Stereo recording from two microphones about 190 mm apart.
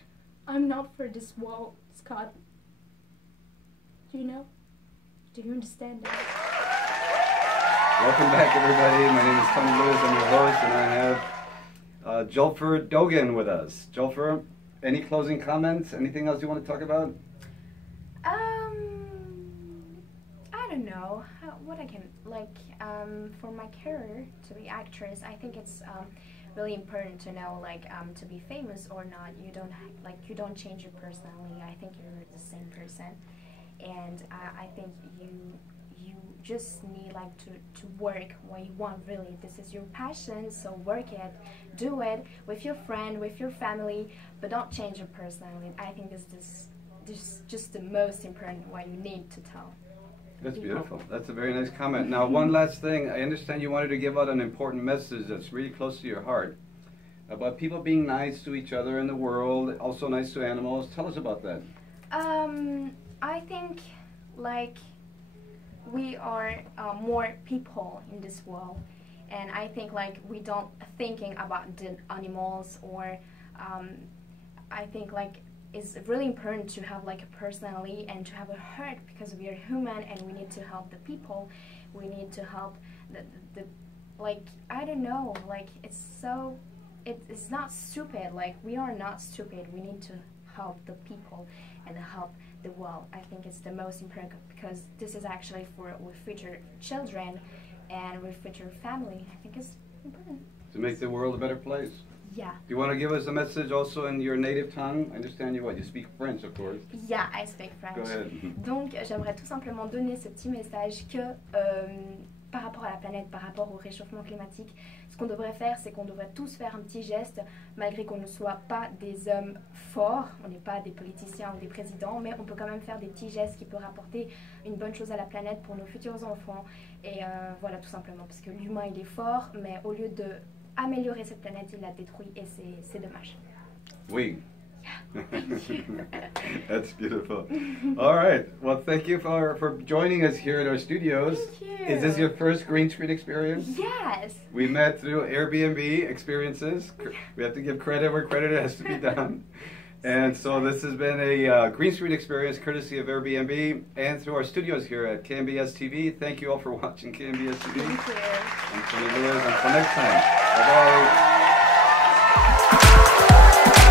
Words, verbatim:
I'm not for this world, Scott. Do you know? Do you understand that? Welcome back, everybody. My name is Tony Lewis. I'm your host, and I have uh, Julfer Dogan with us. Julfer, any closing comments? Anything else you want to talk about? Um, I don't know How, what I can like. Um, for my career to be actress, I think it's um, really important to know, like, um, to be famous or not. You don't like you don't change your personality. I think you're the same person, and I, I think you. You just need like to, to work what you want. Really, this is your passion, so work it, do it with your friend, with your family, but don't change your personality. I think this is this is just the most important what you need to tell. That's beautiful. That's a very nice comment. Now, one last thing. I understand you wanted to give out an important message that's really close to your heart about people being nice to each other in the world, also nice to animals. Tell us about that. Um, I think like. We are uh, more people in this world, and I think like we don't thinking about the animals, or um, I think like it's really important to have like a personality and to have a heart, because we are human and we need to help the people. We need to help the, the, the like I don't know, like it's so it, it's not stupid. Like we are not stupid. We need to help the people and help the world. I think it's the most important, because this is actually for with future children and with future family. I think it's important. To make the world a better place. Yeah. Do you want to give us a message also in your native tongue? I understand you what? You speak French, of course. Yeah, I speak French. Go ahead. Donc, j'aimerais tout simplement donner ce petit message que euh, par rapport à la planète, par rapport au réchauffement climatique, ce qu'on devrait faire, c'est qu'on devrait tous faire un petit geste, malgré qu'on ne soit pas des hommes forts, on n'est pas des politiciens ou des présidents, mais on peut quand même faire des petits gestes qui peuvent rapporter une bonne chose à la planète pour nos futurs enfants. Et euh, voilà, tout simplement, parce que l'humain, il est fort, mais au lieu d'améliorer cette planète, il la détruit, et c'est dommage. Oui. Yeah, thank you. That's beautiful. All right. Well, thank you for, for joining us here at our studios. Thank you. Is this your first green screen experience? Yes. We met through Airbnb experiences. We have to give credit where credit has to be done. And so this has been a uh, green screen experience courtesy of Airbnb and through our studios here at K M B S T V. Thank you all for watching K M B S T V. Thank you. I'm Tony Lewis. Until next time. Bye-bye.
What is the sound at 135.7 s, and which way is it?
Speech, 5° left (ahead or behind).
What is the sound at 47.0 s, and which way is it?
Speech, 5° left (ahead or behind).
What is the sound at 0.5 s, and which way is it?
A woman's voice, 25° left (ahead or behind).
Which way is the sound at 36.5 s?
5° left (ahead or behind).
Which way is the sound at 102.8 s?
5° right (ahead or behind).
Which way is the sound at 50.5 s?
5° right (ahead or behind).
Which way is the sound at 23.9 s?
5° left (ahead or behind).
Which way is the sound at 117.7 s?
5° left (ahead or behind).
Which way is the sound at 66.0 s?
5° left (ahead or behind).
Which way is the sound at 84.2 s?
5° left (ahead or behind).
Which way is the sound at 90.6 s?
5° left (ahead or behind).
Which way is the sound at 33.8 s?
5° left (ahead or behind).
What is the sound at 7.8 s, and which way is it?
Speech, centre (ahead or behind).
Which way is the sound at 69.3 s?
5° left (ahead or behind).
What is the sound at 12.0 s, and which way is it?
Speech, 5° right (ahead or behind).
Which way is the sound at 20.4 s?
5° left (ahead or behind).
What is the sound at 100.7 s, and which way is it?
A woman's voice, 10° right (ahead or behind).